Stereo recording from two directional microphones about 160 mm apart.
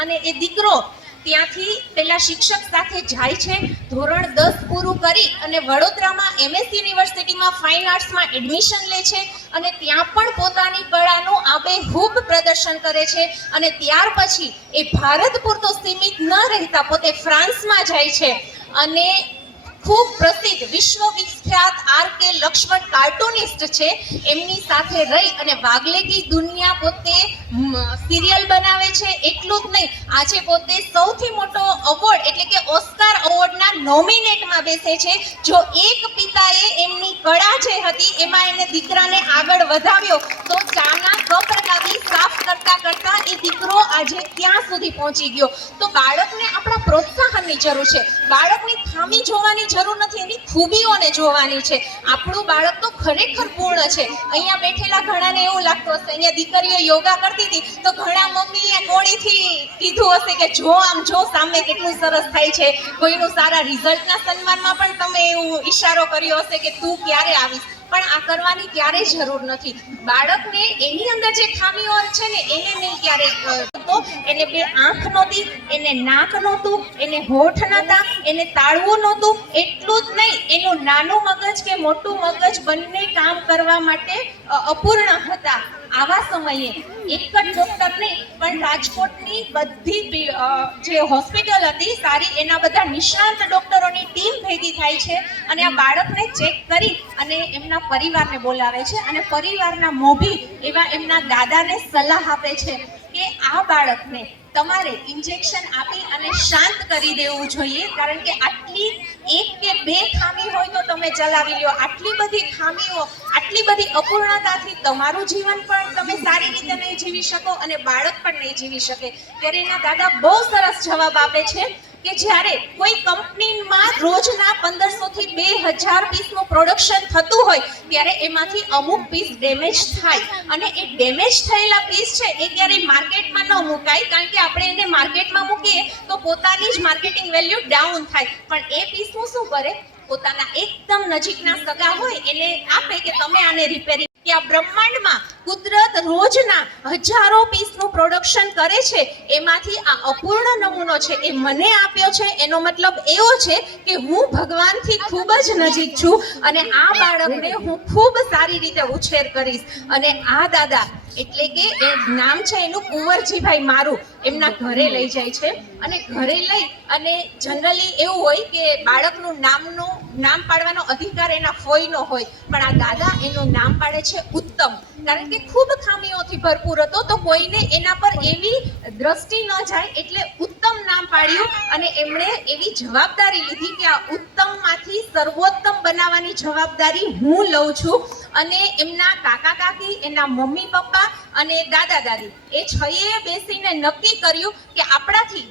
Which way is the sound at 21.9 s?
25° left (ahead or behind).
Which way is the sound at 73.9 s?
Centre (ahead or behind).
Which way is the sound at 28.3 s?
25° left (ahead or behind).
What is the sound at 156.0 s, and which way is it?
A woman's voice, 25° left (ahead or behind).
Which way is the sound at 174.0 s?
25° left (ahead or behind).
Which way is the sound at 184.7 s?
20° left (ahead or behind).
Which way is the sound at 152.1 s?
25° left (ahead or behind).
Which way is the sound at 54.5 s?
25° left (ahead or behind).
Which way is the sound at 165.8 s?
25° left (ahead or behind).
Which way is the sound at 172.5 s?
20° right (ahead or behind).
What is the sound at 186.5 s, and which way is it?
A woman's voice, 20° right (ahead or behind).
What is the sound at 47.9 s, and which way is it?
A woman's voice, 25° left (ahead or behind).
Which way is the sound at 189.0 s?
20° right (ahead or behind).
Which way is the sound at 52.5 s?
25° left (ahead or behind).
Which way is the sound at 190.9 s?
25° left (ahead or behind).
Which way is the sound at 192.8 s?
25° left (ahead or behind).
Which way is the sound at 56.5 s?
25° left (ahead or behind).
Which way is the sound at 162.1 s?
20° left (ahead or behind).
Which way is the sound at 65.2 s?
20° left (ahead or behind).